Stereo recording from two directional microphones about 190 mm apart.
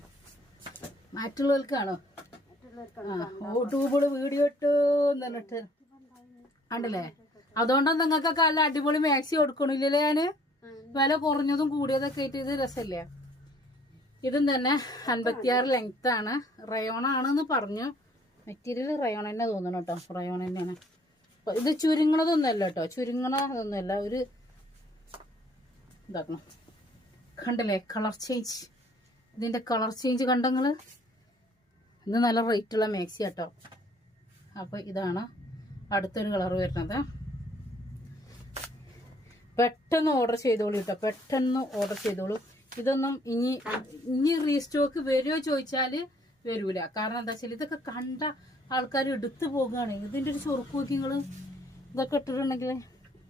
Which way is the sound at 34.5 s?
20° left (ahead or behind).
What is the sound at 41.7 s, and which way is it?
Speech, centre (ahead or behind).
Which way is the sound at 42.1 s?
15° left (ahead or behind).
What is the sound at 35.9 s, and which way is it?
Speech, 20° left (ahead or behind).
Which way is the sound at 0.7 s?
20° left (ahead or behind).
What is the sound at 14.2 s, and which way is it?
A woman's voice, 20° left (ahead or behind).